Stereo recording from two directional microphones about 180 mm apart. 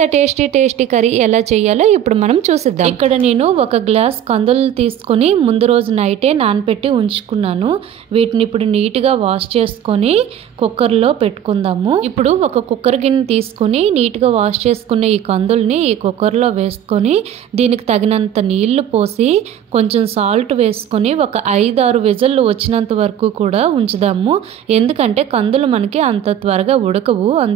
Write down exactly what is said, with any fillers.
Tasty tasty curry ఎలా చేయాలో ఇప్పుడు మనం చూసిద్దాం. ఇక్కడ నేను ఒక గ్లాస్ కందులు తీసుకొని ముందు రోజు నైటే నానబెట్టి ఉంచుకున్నాను. వీటిని ఇప్పుడు నీట్గా వాష్ చేసుకొని కుక్కర్లో పెట్టుకుందాము. ఇప్పుడు ఒక కుక్కర్ గిన్నె తీసుకొని నీట్గా వాష్ చేసుకున్న ఈ కందుల్ని ఈ కుక్కర్లో వేసుకొని దీనికి తగినంత నీళ్లు పోసి కొంచెం సాల్ట్ వేసుకొని ఒక ఐదు ఆరు విజిల్లు వచ్చినంత వరకు కూడా ఉంచుదాము. ఎందుకంటే కందులు మనకి అంత త్వరగా ఉడకవు.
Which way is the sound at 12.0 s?
40° right (ahead or behind).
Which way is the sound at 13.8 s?
35° right (ahead or behind).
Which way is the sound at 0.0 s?
40° right (ahead or behind).